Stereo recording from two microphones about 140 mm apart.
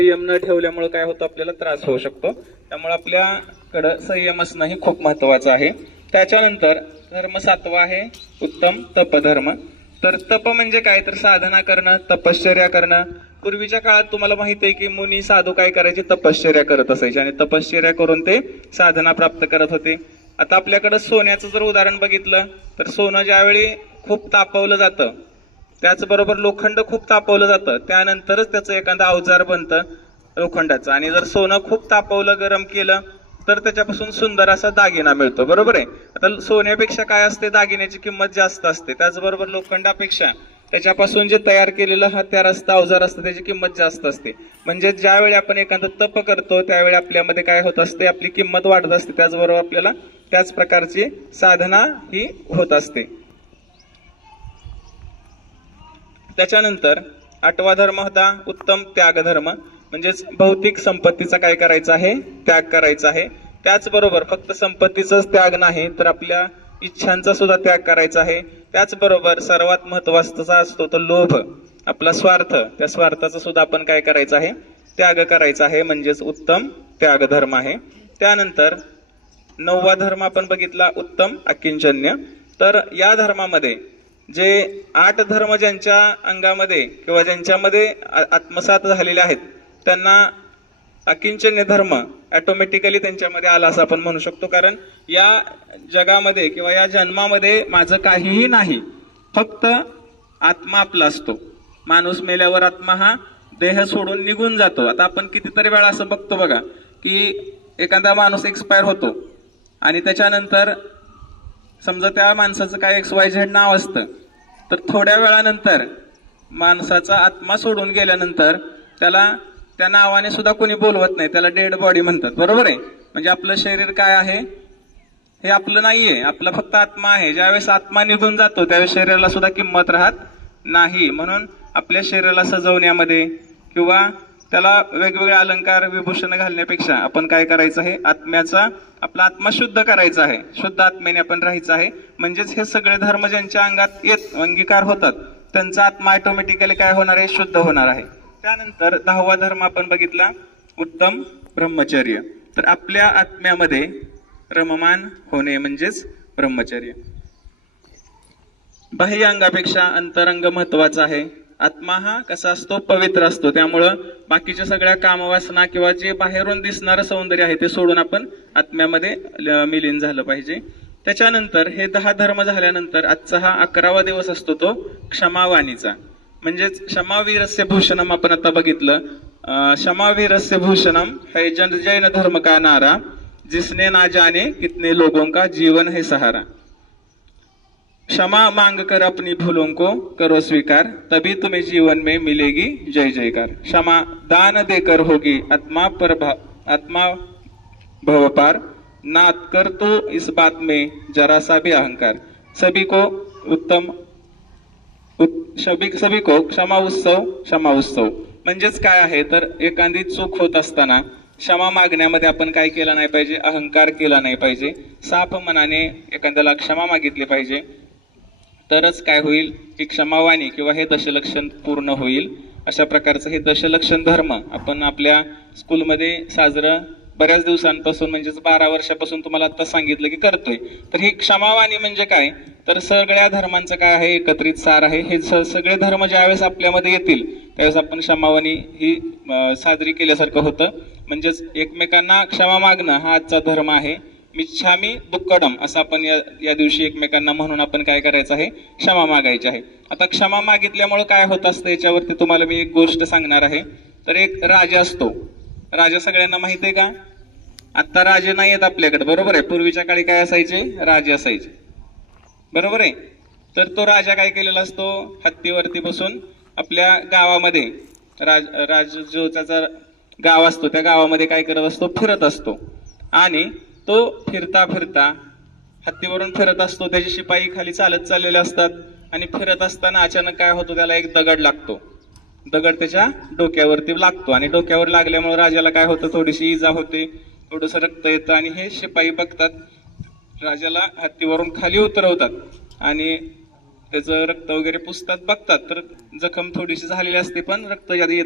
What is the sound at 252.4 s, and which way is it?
A man's voice, 40° left (ahead or behind).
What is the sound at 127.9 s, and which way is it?
A man's voice, 20° left (ahead or behind).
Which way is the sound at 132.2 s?
35° left (ahead or behind).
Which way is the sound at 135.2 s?
15° left (ahead or behind).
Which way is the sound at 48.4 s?
25° left (ahead or behind).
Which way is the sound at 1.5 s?
45° right (ahead or behind).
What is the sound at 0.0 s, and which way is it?
A man's voice, 30° right (ahead or behind).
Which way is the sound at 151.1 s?
45° left (ahead or behind).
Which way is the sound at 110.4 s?
30° left (ahead or behind).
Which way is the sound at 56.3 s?
25° left (ahead or behind).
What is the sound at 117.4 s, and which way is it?
A man's voice, 25° left (ahead or behind).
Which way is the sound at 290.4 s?
45° left (ahead or behind).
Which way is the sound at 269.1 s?
50° left (ahead or behind).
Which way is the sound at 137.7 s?
35° left (ahead or behind).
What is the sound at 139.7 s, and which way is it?
A man's voice, 35° left (ahead or behind).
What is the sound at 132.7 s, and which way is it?
A man's voice, 20° left (ahead or behind).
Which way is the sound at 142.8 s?
20° left (ahead or behind).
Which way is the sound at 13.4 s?
20° left (ahead or behind).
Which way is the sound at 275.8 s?
45° left (ahead or behind).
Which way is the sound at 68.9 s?
25° left (ahead or behind).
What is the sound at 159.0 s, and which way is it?
A man's voice, 40° left (ahead or behind).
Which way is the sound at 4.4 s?
45° left (ahead or behind).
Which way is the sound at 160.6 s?
45° left (ahead or behind).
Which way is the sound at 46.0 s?
25° left (ahead or behind).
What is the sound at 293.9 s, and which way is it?
A man's voice, 40° left (ahead or behind).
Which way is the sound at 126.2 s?
20° left (ahead or behind).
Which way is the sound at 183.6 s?
45° left (ahead or behind).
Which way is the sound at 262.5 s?
45° left (ahead or behind).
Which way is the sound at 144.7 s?
35° left (ahead or behind).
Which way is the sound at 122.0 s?
25° left (ahead or behind).